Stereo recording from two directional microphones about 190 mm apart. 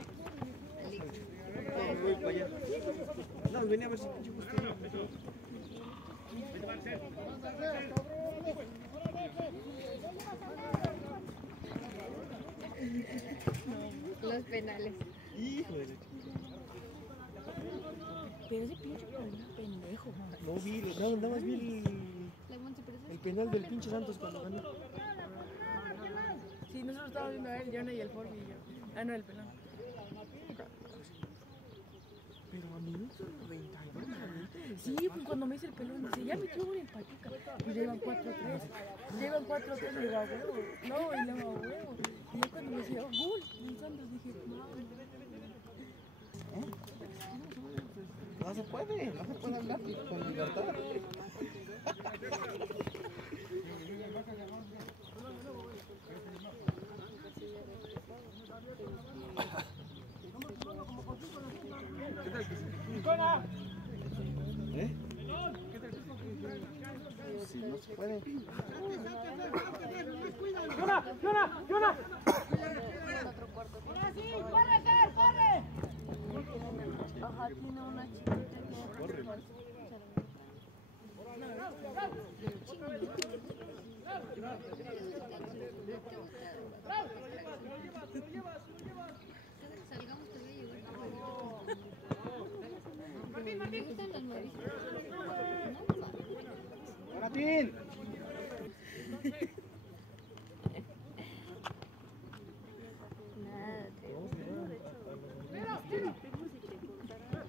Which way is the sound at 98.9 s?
40° left (ahead or behind).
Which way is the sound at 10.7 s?
Centre (ahead or behind).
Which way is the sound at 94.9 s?
35° right (ahead or behind).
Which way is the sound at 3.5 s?
60° left (ahead or behind).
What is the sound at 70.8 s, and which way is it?
Speech, 5° left (ahead or behind).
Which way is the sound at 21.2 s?
40° left (ahead or behind).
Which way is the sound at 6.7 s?
60° right (ahead or behind).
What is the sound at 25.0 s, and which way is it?
Vehicle, 60° left (ahead or behind).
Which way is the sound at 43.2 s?
20° left (ahead or behind).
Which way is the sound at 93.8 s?
35° left (ahead or behind).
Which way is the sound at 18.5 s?
30° left (ahead or behind).